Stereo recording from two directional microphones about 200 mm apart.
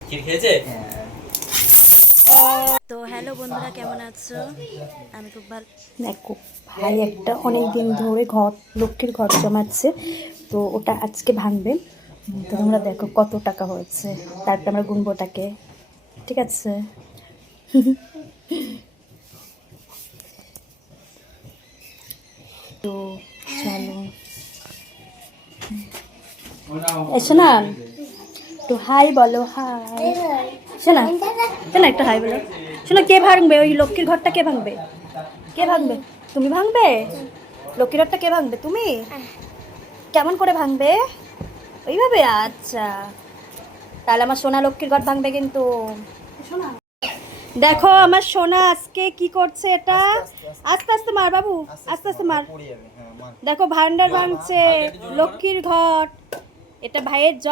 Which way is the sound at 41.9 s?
Centre (ahead or behind).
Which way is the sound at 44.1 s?
5° left (ahead or behind).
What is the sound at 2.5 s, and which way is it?
Speech, 5° left (ahead or behind).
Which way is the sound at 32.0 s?
Centre (ahead or behind).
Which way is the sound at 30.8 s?
15° left (ahead or behind).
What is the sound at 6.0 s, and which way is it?
A woman's voice, 15° left (ahead or behind).